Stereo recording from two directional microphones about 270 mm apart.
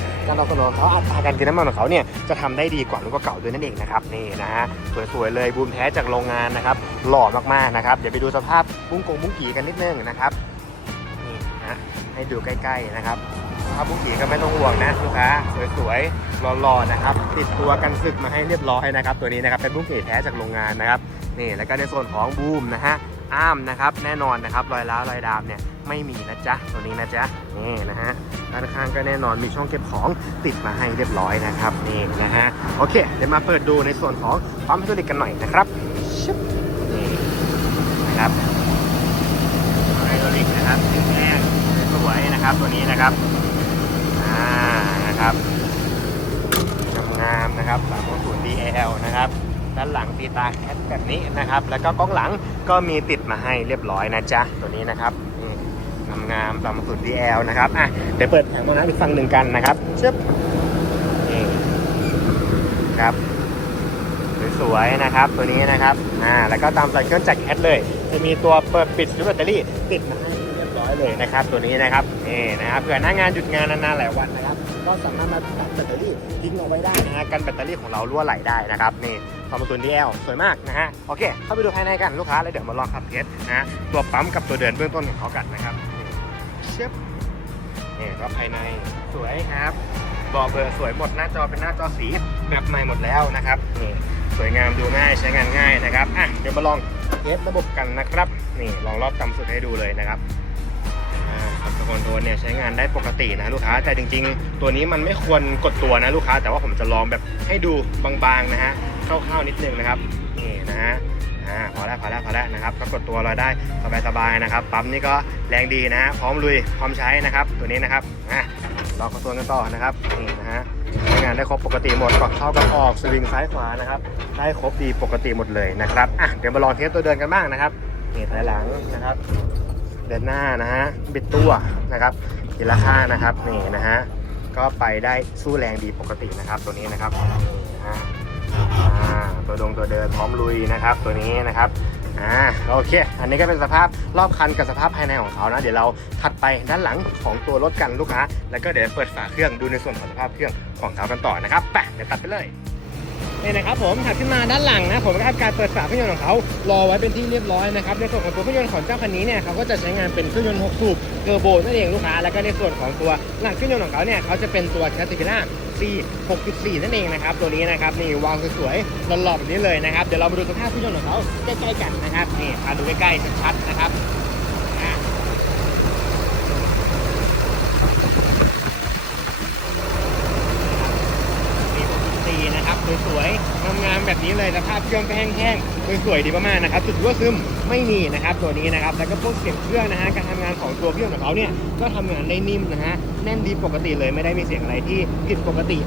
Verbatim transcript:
การตอบสนองเขาอัตราการกินน้ำมันของเขาเนี่ยจะทำได้ดีกว่ารุ่นเก่าด้วยนั่นเองนะครับนี่นะฮะสวยๆเลยบูมแท้จากโรงงานนะครับหล่อมากๆนะครับเดี๋ยวไปดูสภาพบุ้งกงบุ้งกี่กันนิดนึงนะครับนี่นะให้ดูใกล้ๆนะครับสภาพบุ้งกี่ก็ไม่ต้องห่วงนะลูกค้าสวยๆหล่อๆนะครับติดตัวกันสึกมาให้เรียบร้อยนะครับตัวนี้นะครับเป็นบุ้งกี่แท้จากโรงงานนะครับนี่แล้วก็ในส่วนของบูมนะฮะอ้ามนะครับแน่นอนนะครับรอยร้าวรอยดามเนี่ยไม่มีนะจ๊ะตัวนี้นะจ๊ะนี่นะฮะด้านข้างก็แน่นอนมีช่องเก็บของติดมาให้เรียบร้อยนะครับนี่นะฮะโอเคเดี๋ยวมาเปิดดูในส่วนของปั๊มไฮดรอลิกกันหน่อยนะครับนี่นะครับไฮดรอลิกนะครับแห้งสวยนะครับตัวนี้นะครับอ่านะครับงามๆนะครับสามร้อยศูนย์ ดี แอล นะครับด้านหลังตีตาแคทแบบนี้นะครับแล้วก็กล้องหลังก็มีติดมาให้เรียบร้อยนะจ๊ะตัวนี้นะครับงามๆสามร้อยศูนย์ ดี แอล นะครับอ่ะเดี๋ยวเปิดแผงโบนัสอีกฝั่งหนึ่งกันนะครับชึบนี่ครับสวยๆนะครับตัวนี้นะครับอ่าแล้วก็ตามใส่เครื่องจักรแคทเลยจะมีตัวเปิดปิดด้วยแบตเตอรี่ติดมาให้เรียบร้อยเลยนะครับตัวนี้นะครับนี่นะครับเผื่อหน้างานหยุดงานนานๆหลายวันนะครับก็สามารถมาตัดแบตเตอรี่ทิ้งเอาไว้ได้นะฮะกันแบตเตอรี่ของเรารั่วไหลได้นะครับนี่สามร้อยศูนย์ ดี แอล สวยมากนะฮะโอเคเข้าไปดูภายในกันลูกค้าแล้วเดี๋ยวมาลองขับเทสนะฮะตัวปั๊มกับตัวเดินเบื้องต้นของเขากันนะครับเช็บนี่ก็ภายในสวยครับบอเบอร์สวยหมดหน้าจอเป็นหน้าจอสีแบบใหม่หมดแล้วนะครับนี่สวยงามดูง่ายใช้งานง่ายนะครับอ่ะเดี๋ยวมาลองเทสระบบกันนะครับนี่ลองรอบต่ำสุดให้ดูเลยนะครับคอนโทรลโดนเนี่ยใช้งานได้ปกตินะลูกค้าแต่จริงๆตัวนี้มันไม่ควรกดตัวนะลูกค้าแต่ว่าผมจะลองแบบให้ดูบางๆนะฮะคร่าวๆนิดนึงนะครับนี่นะฮะอ่าพอแล้วพอแล้วพอแล้วนะครับก็กดตัวเราได้สบายๆนะครับปั๊มนี่ก็แรงดีนะฮะพร้อมลุยพร้อมใช้นะครับตัวนี้นะครับอ่ะลองคอนโทรลกันต่อนะครับนี่นะฮะใช้งานได้ครบปกติหมดกดเข้ากับออกสวิงซ้ายขวานะครับได้ครบดีปกติหมดเลยนะครับอ่ะเดี๋ยวมาลองเทสตัวเดินกันบ้างนะครับนี่ถอยหลังนะครับเดินหน้านะฮะบิดตัวนะครับทีละข้างนะครับนี่นะฮะก็ไปได้สู้แรงดีปกตินะครับตัวนี้นะครับนะฮะตัวดงตัวเดินพร้อมลุยนะครับตัวนี้นะครับอ่าโอเคอันนี้ก็เป็นสภาพรอบคันกับสภาพภายในของเขานะเดี๋ยวเราถัดไปด้านหลังของตัวรถกันลูกค้าแล้วก็เดี๋ยวเปิดฝาเครื่องดูในส่วนของสภาพเครื่องของเขากันต่อนะครับไปเดี๋ยวตัดไปเลยนี่นะครับผมถัดขึ้นมาด้านหลังนะผมก็ทำการเปิดฝาเครื่องยนต์ของเขารอไว้เป็นที่เรียบร้อยนะครับในส่วนของตัวเครื่องยนต์ของเจ้าคันนี้เนี่ยเขาก็จะใช้งานเป็นเครื่องยนต์หกสูบเทอร์โบนั่นเองลูกค้าแล้วก็ในส่วนของตัวหลังเครื่องยนต์ของเขาเนี่ยเขาจะเป็นตัว Caterpillar ซี หกจุดสี่ นั่นเองนะครับตัวนี้นะครับนี่วางสวยๆหล่อๆแบบนี้เลยนะครับเดี๋ยวเรามาดูสภาพเครื่องยนต์ของเขาใกล้ๆกันนะครับนี่พาดูใกล้ๆชัดๆนะครับนะครับสวยๆงามๆแบบนี้เลยสภาพเครื่องก็แห้งๆสวยๆดีมากๆนะครับจุดรั่วซึมไม่มีนะครับตัวนี้นะครับแล้วก็พวกเสียงเครื่องนะฮะการทำงานของตัวเครื่องของเขาเนี่ยก็ทำงานได้นิ่มนะฮะแน่นดีปกติเลยไม่ได้มีเสียงอะไรที่ผิดปกติ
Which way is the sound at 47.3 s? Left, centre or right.
Centre.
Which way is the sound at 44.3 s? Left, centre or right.
Centre.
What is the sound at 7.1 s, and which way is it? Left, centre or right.
Speech, centre.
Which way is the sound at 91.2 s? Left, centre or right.
Centre.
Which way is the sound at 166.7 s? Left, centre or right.
Centre.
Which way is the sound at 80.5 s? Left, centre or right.
Centre.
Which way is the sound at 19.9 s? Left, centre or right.
Centre.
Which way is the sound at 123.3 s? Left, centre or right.
Centre.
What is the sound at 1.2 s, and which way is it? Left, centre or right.
Speech, centre.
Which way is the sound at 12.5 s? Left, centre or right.
Centre.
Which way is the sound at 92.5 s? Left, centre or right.
Centre.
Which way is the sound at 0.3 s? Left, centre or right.
Right.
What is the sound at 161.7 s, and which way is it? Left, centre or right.
Speech, centre.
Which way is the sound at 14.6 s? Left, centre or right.
Centre.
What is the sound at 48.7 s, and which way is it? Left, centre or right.
Music, centre.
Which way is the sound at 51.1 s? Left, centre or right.
Centre.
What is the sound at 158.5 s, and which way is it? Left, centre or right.
Speech, centre.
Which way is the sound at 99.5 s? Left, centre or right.
Centre.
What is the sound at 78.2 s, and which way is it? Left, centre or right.
Speech, centre.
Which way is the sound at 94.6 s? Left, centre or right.
Centre.